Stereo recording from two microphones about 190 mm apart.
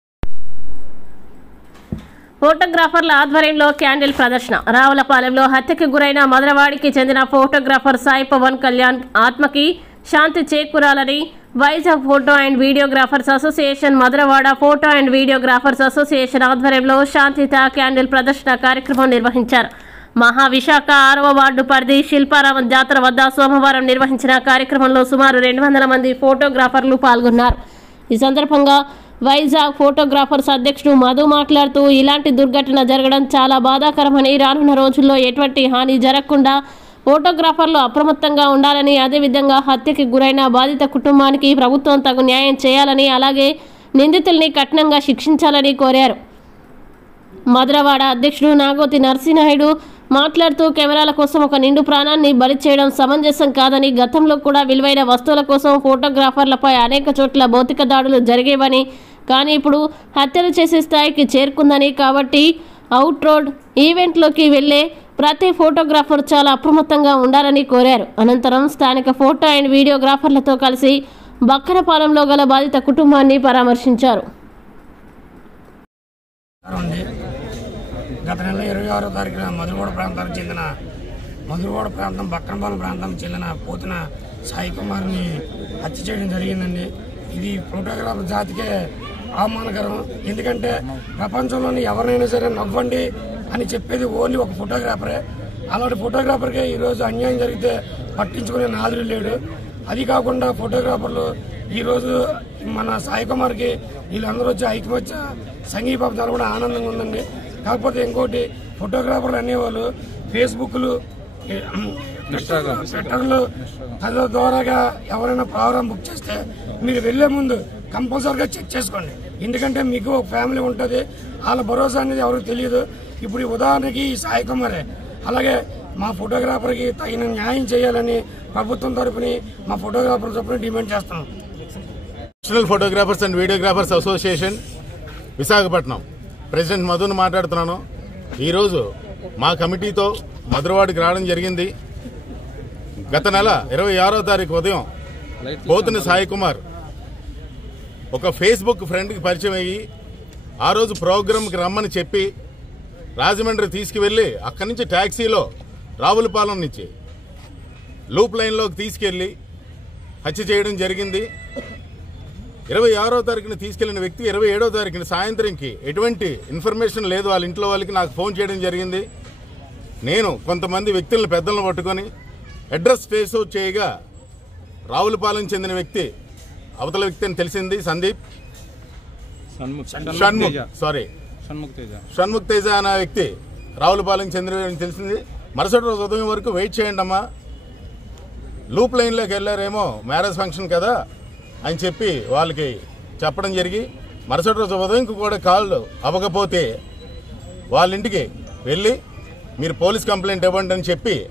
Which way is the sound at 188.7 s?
10° left (ahead or behind).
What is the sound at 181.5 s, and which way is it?
Speech, 35° left (ahead or behind).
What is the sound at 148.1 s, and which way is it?
A man's voice, 10° left (ahead or behind).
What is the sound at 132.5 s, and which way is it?
A man's voice, 10° left (ahead or behind).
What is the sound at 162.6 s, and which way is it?
A man's voice, 10° left (ahead or behind).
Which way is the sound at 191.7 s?
35° left (ahead or behind).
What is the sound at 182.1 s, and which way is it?
A man's voice, 10° left (ahead or behind).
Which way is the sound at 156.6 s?
5° left (ahead or behind).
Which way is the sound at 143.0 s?
5° left (ahead or behind).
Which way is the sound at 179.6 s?
35° right (ahead or behind).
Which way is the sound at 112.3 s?
30° left (ahead or behind).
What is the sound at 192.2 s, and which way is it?
A man's voice, 10° left (ahead or behind).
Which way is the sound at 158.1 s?
10° left (ahead or behind).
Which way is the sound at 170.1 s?
10° left (ahead or behind).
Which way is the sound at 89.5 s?
5° left (ahead or behind).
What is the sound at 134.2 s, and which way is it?
A man's voice, 5° left (ahead or behind).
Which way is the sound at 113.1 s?
10° left (ahead or behind).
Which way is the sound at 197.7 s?
10° left (ahead or behind).